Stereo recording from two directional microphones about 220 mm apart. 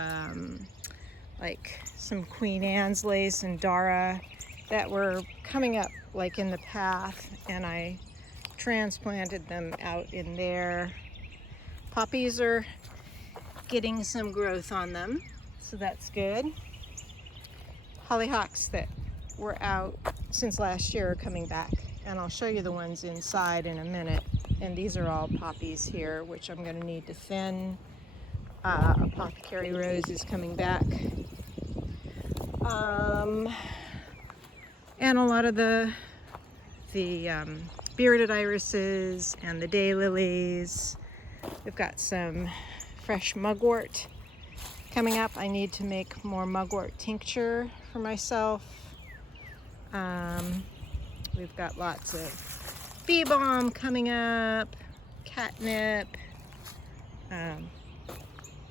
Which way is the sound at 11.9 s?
5° right (ahead or behind).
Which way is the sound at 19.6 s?
5° right (ahead or behind).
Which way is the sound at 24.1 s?
10° left (ahead or behind).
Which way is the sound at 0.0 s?
15° right (ahead or behind).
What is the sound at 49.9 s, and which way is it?
Speech, 5° right (ahead or behind).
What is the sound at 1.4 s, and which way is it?
Speech, 10° right (ahead or behind).